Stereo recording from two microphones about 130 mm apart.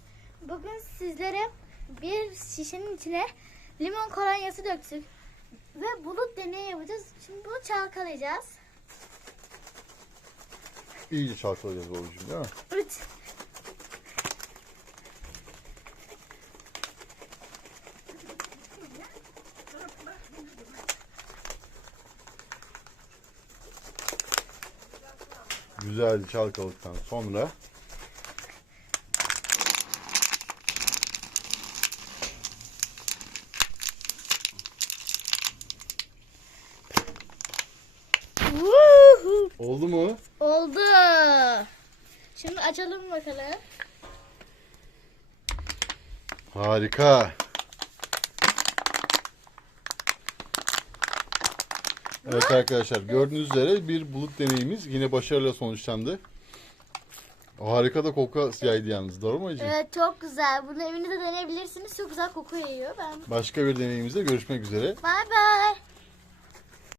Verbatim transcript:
Bugün sizlere bir şişenin içine limon kolonyası döktük ve bulut deneyi yapacağız. Şimdi bunu çalkalayacağız. İyice çalkalayacağız babacığım, değil mi? Evet. Güzelce çalkaladıktan sonra oldu mu? Oldu. Şimdi açalım bakalım. Harika. Evet arkadaşlar, gördüğünüz üzere bir bulut deneyimiz yine başarıyla sonuçlandı. Harika da koku yaydı yalnız, doğru mu Ece? Evet, çok güzel. Bunu evinizde deneyebilirsiniz. Çok güzel koku yayıyor. Ben... Başka bir deneyimizde görüşmek üzere. Bye bye.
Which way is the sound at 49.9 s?
5° right (ahead or behind).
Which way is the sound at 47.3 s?
10° left (ahead or behind).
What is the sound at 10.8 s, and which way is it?
Speech, 20° left (ahead or behind).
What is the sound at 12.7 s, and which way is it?
Speech, centre (ahead or behind).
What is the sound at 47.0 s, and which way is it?
Speech, 10° left (ahead or behind).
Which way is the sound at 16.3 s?
10° right (ahead or behind).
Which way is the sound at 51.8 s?
10° right (ahead or behind).